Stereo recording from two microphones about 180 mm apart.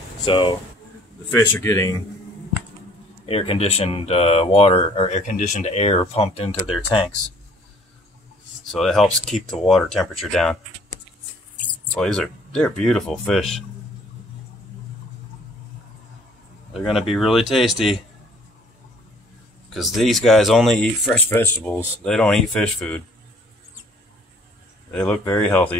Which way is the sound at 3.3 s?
35° left (ahead or behind).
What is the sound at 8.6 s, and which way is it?
Speech, centre (ahead or behind).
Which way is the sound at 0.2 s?
25° left (ahead or behind).